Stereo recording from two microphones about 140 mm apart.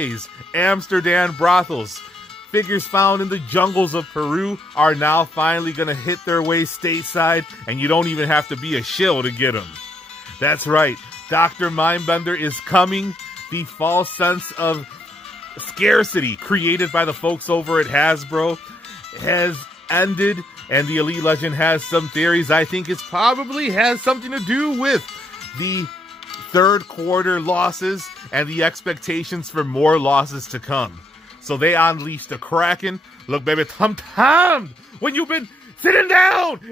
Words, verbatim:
Amsterdam brothels. Figures found in the jungles of Peru are now finally going to hit their way stateside, and you don't even have to be a shill to get them. That's right, Doctor Mindbender is coming. The false sense of scarcity created by the folks over at Hasbro has ended, and the Elite Legend has some theories. I think it probably has something to do with the third quarter losses and the expectations for more losses to come. So they unleashed the Kraken. Look, baby, tum-tum, when you've been sitting down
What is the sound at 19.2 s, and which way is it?
Speech, 20° left (ahead or behind).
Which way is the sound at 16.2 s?
15° left (ahead or behind).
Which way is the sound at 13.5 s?
15° left (ahead or behind).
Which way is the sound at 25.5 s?
20° left (ahead or behind).